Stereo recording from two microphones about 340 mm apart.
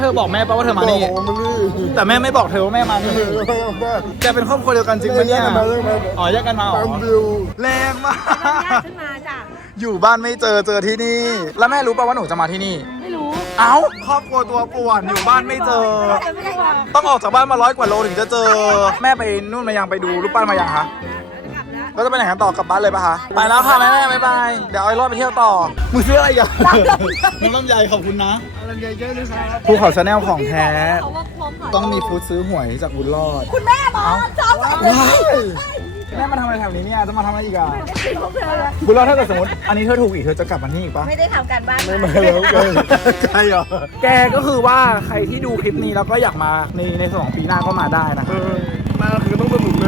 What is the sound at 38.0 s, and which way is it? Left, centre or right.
Speech, centre.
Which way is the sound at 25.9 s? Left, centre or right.
Centre.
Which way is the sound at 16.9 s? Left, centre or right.
Centre.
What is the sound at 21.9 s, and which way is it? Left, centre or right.
Speech, centre.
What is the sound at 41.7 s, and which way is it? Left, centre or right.
Speech, centre.